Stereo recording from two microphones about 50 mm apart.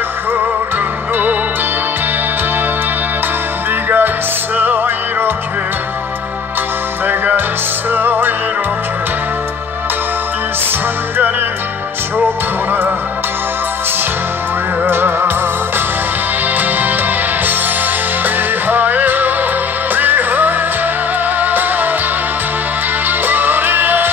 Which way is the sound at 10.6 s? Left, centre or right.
Right.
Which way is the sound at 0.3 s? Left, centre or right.
Right.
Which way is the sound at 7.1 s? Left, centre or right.
Right.